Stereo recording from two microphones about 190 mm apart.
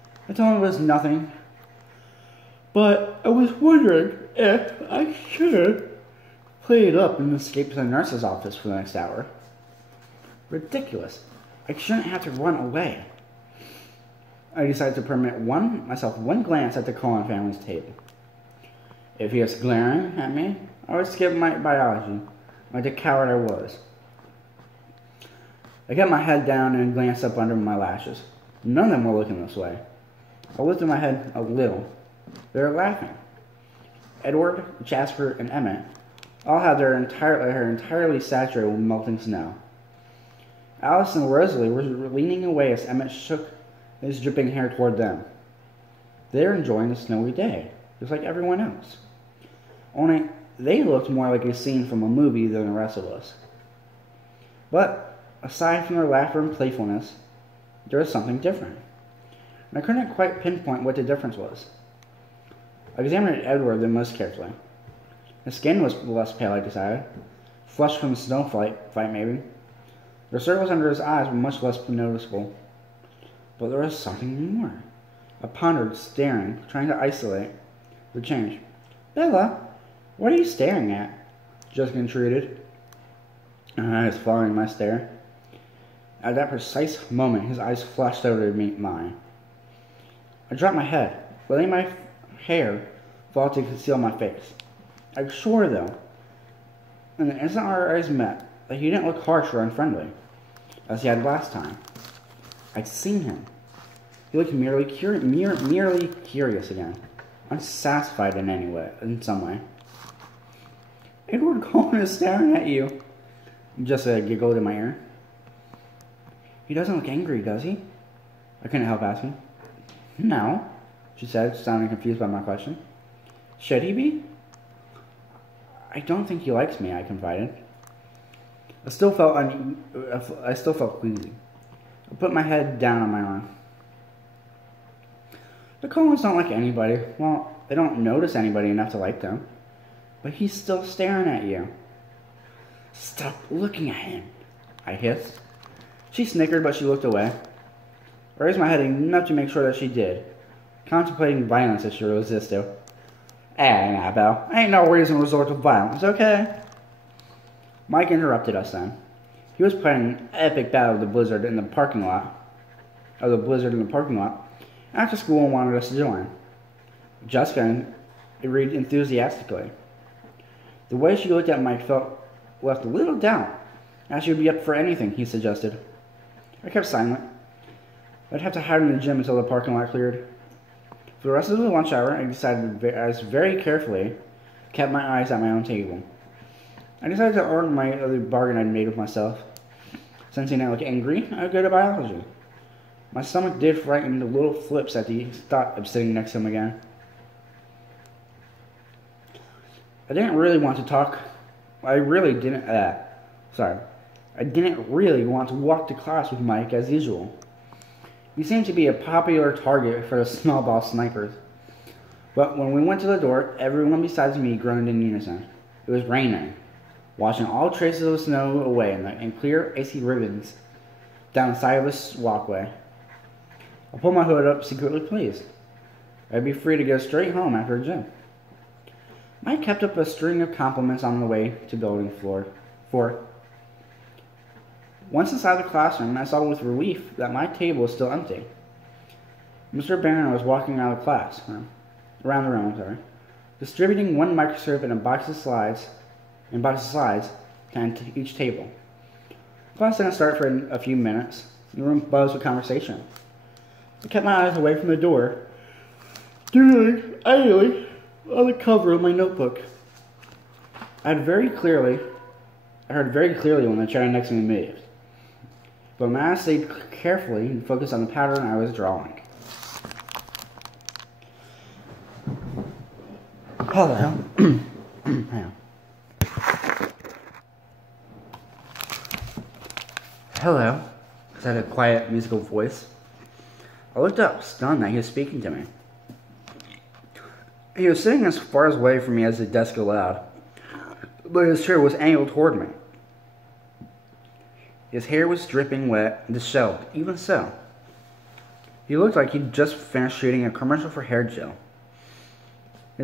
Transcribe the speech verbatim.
I told him it was nothing. But I was wondering if I should play it up and escape to the nurse's office for the next hour. Ridiculous. I shouldn't have to run away. I decided to permit one myself one glance at the Cullen family's table. If he was glaring at me, I would skip my biology, like the coward I was. I kept my head down and glanced up under my lashes. None of them were looking this way. I lifted my head a little. They were laughing. Edward, Jasper, and Emmett all had their entire hair entirely saturated with melting snow. Alice and Rosalie were leaning away as Emmett shook his dripping hair toward them. They were enjoying the snowy day, just like everyone else. Only they looked more like a scene from a movie than the rest of us. But, aside from their laughter and playfulness, there was something different. And I couldn't quite pinpoint what the difference was. I examined Edward the most carefully. His skin was less pale, I decided. Flushed from the snow fight, fight maybe. The circles under his eyes were much less noticeable. But there was something more. I pondered, staring, trying to isolate the change. Bella, what are you staring at? Jessica entreated. I was following my stare. At that precise moment, his eyes flashed over to meet mine. I dropped my head, letting my hair fall to conceal my face. I was sure, though, in the instant our eyes met, that he didn't look harsh or unfriendly, as he had last time. I'd seen him. He looked merely, curi mere merely curious again, unsatisfied in any way, in some way. Edward Cullen is staring at you. Jessica giggled in my ear. He doesn't look angry, does he? I couldn't help asking. No, she said, sounding confused by my question. Should he be? I don't think he likes me, I confided. I still felt un I still felt queasy. I put my head down on my arm. The Cullens don't like anybody. Well, they don't notice anybody enough to like them. But he's still staring at you. Stop looking at him, I hissed. She snickered, but she looked away. I raised my head enough to make sure that she did, contemplating violence as she resisted. Hey, Annabelle, ain't no reason to resort to violence, okay? Mike interrupted us then. He was playing an epic battle of the blizzard in the parking lot. Of the blizzard in the parking lot. After school and wanted us to join. Jessica agreed enthusiastically. The way she looked at Mike felt left a little doubt, as she would be up for anything, he suggested. I kept silent. I'd have to hide in the gym until the parking lot cleared. For the rest of the lunch hour, I decided I was very carefully kept my eyes at my own table. I decided to argue my other bargain I'd made with myself. Sensing I looked angry, I would go to biology. My stomach did frighten into little flips at the thought of sitting next to him again. I didn't really want to talk. I really didn't. Uh, sorry. I didn't really want to walk to class with Mike as usual. He seemed to be a popular target for the small ball snipers. But when we went to the door, everyone besides me groaned in unison. It was raining, washing all traces of snow away in, the, in clear, icy ribbons down the side of this walkway. I pulled my hood up, secretly pleased. I'd be free to go straight home after the gym. Mike kept up a string of compliments on the way to building floor four. Once inside the classroom, I saw with relief that my table was still empty. Mister Barron was walking out of the class, around the room, sorry, distributing one microscope and a box of slides, and box of slides to each table. Class didn't start for a few minutes. The room buzzed with conversation. I kept my eyes away from the door, doodling idly on the cover of my notebook. I had very clearly, I heard very clearly when the chair next to me moved, but my eyes stayed carefully and focused on the pattern I was drawing. Hello. Hello, said a quiet musical voice. I looked up, stunned that he was speaking to me. He was sitting as far away from me as the desk allowed, but his chair was angled toward me. His hair was dripping wet and disheveled, even so. He looked like he'd just finished shooting a commercial for hair gel.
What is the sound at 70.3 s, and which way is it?
Speech, centre (ahead or behind).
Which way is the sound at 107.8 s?
10° left (ahead or behind).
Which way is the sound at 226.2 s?
5° left (ahead or behind).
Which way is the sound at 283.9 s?
Centre (ahead or behind).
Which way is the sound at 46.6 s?
5° left (ahead or behind).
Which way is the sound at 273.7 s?
Centre (ahead or behind).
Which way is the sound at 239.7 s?
5° left (ahead or behind).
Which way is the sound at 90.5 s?
5° left (ahead or behind).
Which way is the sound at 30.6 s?
5° left (ahead or behind).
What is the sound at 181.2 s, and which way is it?
Speech, 10° left (ahead or behind).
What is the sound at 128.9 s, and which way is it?
A man's voice, 10° left (ahead or behind).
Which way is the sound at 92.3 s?
5° left (ahead or behind).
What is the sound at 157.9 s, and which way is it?
Speech, 5° left (ahead or behind).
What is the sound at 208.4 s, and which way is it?
Speech, centre (ahead or behind).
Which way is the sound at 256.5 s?
5° left (ahead or behind).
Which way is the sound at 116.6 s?
10° left (ahead or behind).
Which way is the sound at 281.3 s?
Centre (ahead or behind).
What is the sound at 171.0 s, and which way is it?
Speech, 5° left (ahead or behind).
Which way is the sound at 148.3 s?
5° left (ahead or behind).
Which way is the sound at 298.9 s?
Centre (ahead or behind).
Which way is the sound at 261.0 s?
5° left (ahead or behind).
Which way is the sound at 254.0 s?
Centre (ahead or behind).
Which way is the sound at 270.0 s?
25° right (ahead or behind).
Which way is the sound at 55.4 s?
5° left (ahead or behind).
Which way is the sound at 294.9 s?
5° left (ahead or behind).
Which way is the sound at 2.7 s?
5° left (ahead or behind).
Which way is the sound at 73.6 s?
5° left (ahead or behind).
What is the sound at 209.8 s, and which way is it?
Speech, 5° left (ahead or behind).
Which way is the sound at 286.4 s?
Centre (ahead or behind).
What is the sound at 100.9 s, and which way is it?
Speech, 5° left (ahead or behind).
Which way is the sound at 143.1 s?
5° left (ahead or behind).